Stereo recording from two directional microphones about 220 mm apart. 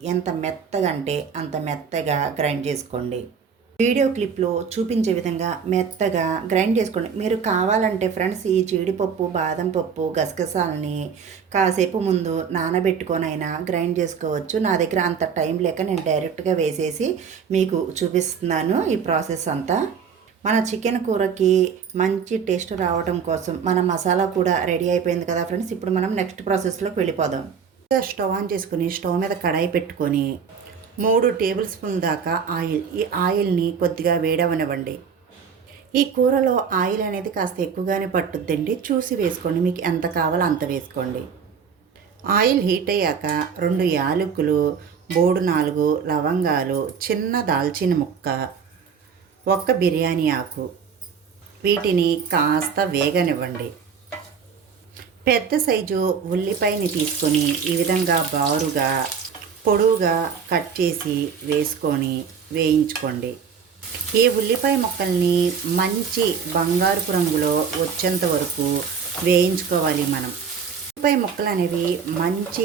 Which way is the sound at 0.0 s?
30° right (ahead or behind).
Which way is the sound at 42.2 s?
40° right (ahead or behind).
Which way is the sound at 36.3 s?
35° right (ahead or behind).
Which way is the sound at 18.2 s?
30° right (ahead or behind).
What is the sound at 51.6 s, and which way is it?
Speech, 45° right (ahead or behind).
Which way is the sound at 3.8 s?
30° right (ahead or behind).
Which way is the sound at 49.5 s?
45° right (ahead or behind).